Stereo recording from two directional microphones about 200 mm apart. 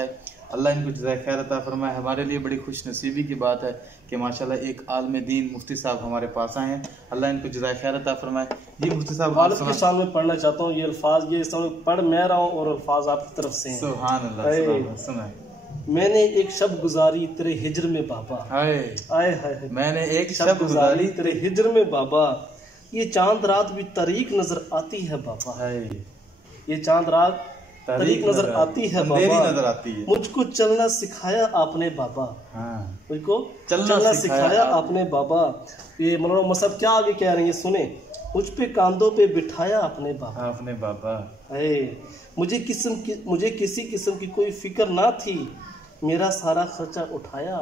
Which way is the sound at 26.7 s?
15° left (ahead or behind).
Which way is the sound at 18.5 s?
10° right (ahead or behind).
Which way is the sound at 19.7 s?
10° right (ahead or behind).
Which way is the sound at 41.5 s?
15° left (ahead or behind).